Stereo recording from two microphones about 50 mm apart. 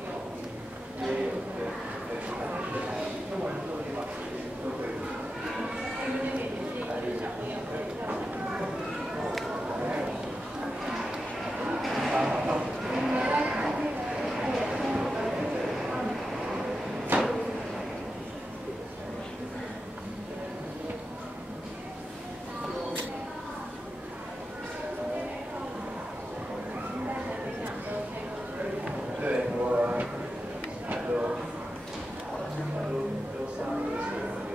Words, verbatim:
对我。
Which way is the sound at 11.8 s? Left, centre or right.
Centre.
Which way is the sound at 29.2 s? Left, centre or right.
Right.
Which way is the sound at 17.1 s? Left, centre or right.
Right.